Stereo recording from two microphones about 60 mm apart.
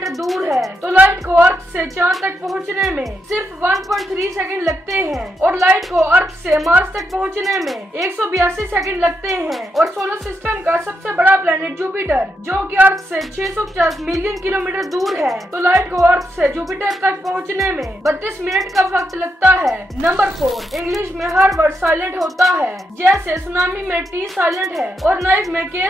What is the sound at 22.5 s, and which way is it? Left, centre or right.
A woman's voice, right.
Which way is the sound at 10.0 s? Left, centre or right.
Right.